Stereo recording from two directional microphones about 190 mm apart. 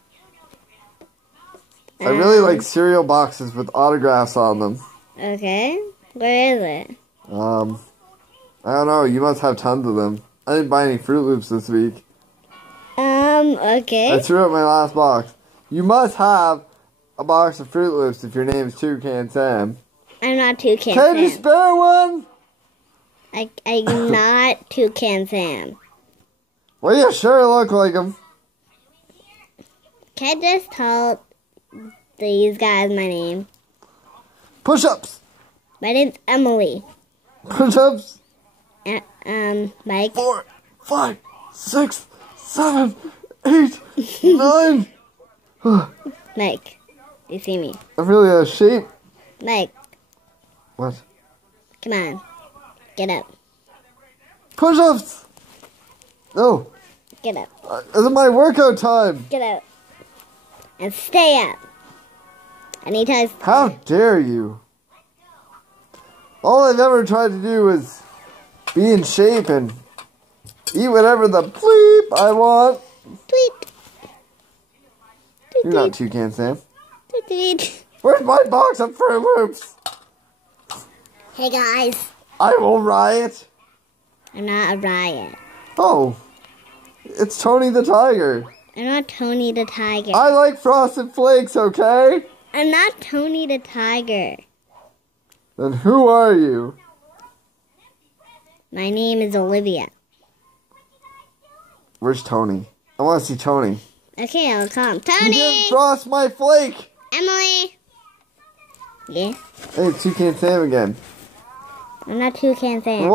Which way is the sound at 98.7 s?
50° left (ahead or behind).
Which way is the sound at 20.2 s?
40° left (ahead or behind).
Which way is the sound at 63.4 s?
15° right (ahead or behind).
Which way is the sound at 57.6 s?
15° right (ahead or behind).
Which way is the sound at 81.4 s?
50° left (ahead or behind).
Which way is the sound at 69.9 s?
35° left (ahead or behind).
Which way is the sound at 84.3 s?
50° left (ahead or behind).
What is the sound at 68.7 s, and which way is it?
Speech, 15° right (ahead or behind).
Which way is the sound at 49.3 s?
40° left (ahead or behind).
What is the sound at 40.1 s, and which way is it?
Speech, 20° right (ahead or behind).